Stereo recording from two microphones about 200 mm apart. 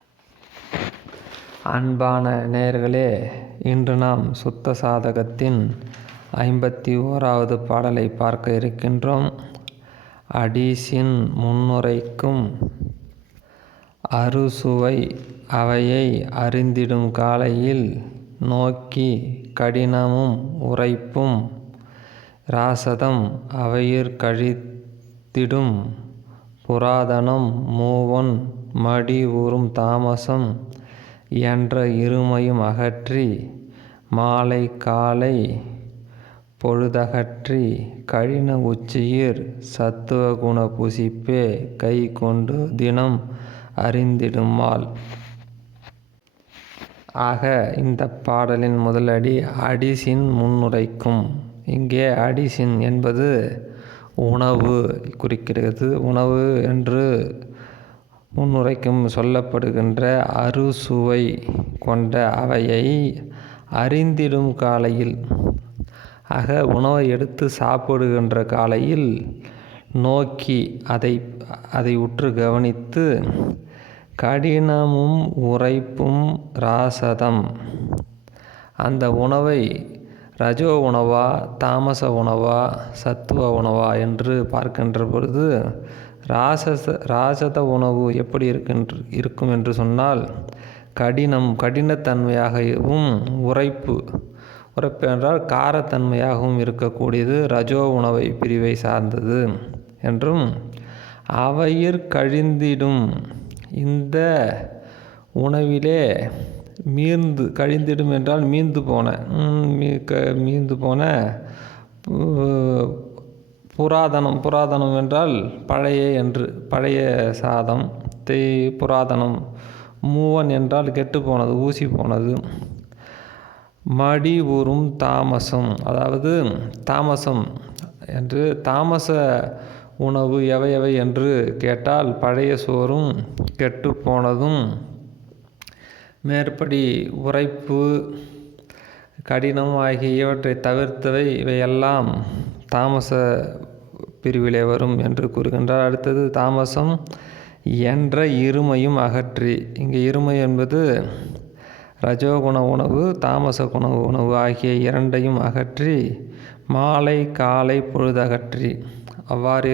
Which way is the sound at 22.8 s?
30° right (ahead or behind).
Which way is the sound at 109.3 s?
55° right (ahead or behind).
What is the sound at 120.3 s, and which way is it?
Speech, 40° right (ahead or behind).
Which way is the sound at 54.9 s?
45° right (ahead or behind).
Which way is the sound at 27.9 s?
30° right (ahead or behind).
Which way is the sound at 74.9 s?
60° right (ahead or behind).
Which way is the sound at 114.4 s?
35° right (ahead or behind).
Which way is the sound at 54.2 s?
70° right (ahead or behind).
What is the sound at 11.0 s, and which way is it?
Speech, 50° right (ahead or behind).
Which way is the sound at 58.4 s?
55° right (ahead or behind).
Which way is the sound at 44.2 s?
35° right (ahead or behind).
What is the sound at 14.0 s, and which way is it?
Speech, 30° right (ahead or behind).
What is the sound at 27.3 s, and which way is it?
Speech, 50° right (ahead or behind).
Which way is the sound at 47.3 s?
40° right (ahead or behind).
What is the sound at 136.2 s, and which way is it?
Speech, 45° right (ahead or behind).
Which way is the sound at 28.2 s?
50° right (ahead or behind).